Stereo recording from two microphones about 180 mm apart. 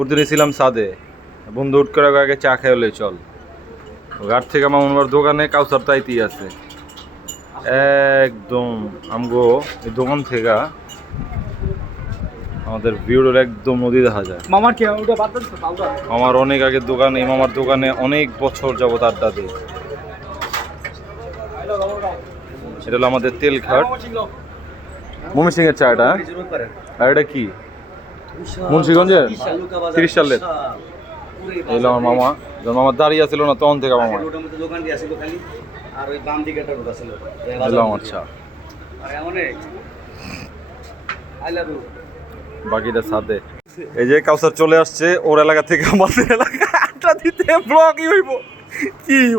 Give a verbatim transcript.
ঘুরতে নিয়েছিলাম সাদে, বন্ধু উঠ করে আগে চা খেয়ে হলে চল। ঘাট থেকে মামুনবার দোকানে কাউসার তাইতেই আছে একদম। আমগো এই দোকান থেকে আমাদের ভিউর একদম নদী দেখা যায়। মামার কি ওটা বাদ দেন? আমার অনেক আগের দোকান, এই মামার দোকানে অনেক বছর যাবত আড্ডা দিই। এটা হলো আমাদের তেলঘাট মমি সিং এর চা। এটা আর এটা কি মুন্সিগঞ্জের তিরিশ সালের। এলো আমার মামা, যখন মামা দাঁড়িয়ে ছিল না তখন থেকে মামা এলো আমার চা। বাকিটা সাথে এই যে কাউসার চলে আসছে ওর এলাকা থেকে আমাদের এলাকা আড্ডা দিতে। ব্লগই হইব কি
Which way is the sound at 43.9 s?
Centre (ahead or behind).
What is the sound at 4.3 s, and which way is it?
Speech, 10° right (ahead or behind).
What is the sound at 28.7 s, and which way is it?
Speech, 25° left (ahead or behind).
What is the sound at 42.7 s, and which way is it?
Speech, 10° right (ahead or behind).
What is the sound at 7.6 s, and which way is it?
Speech, 10° right (ahead or behind).